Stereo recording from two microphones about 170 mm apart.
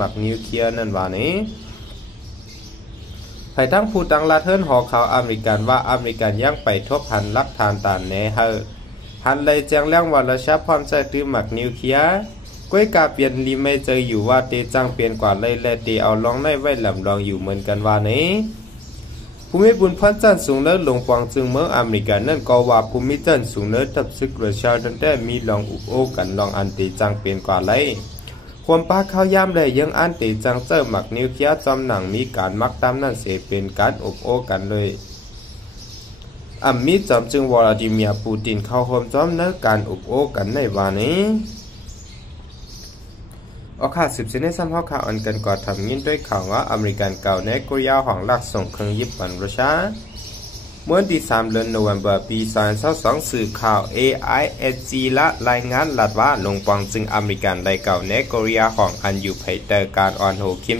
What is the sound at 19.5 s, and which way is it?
Speech, 25° left (ahead or behind).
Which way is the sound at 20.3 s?
25° left (ahead or behind).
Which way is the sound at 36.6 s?
25° left (ahead or behind).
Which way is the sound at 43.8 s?
15° left (ahead or behind).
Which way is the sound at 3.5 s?
25° left (ahead or behind).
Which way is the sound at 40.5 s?
20° left (ahead or behind).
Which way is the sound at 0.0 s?
20° left (ahead or behind).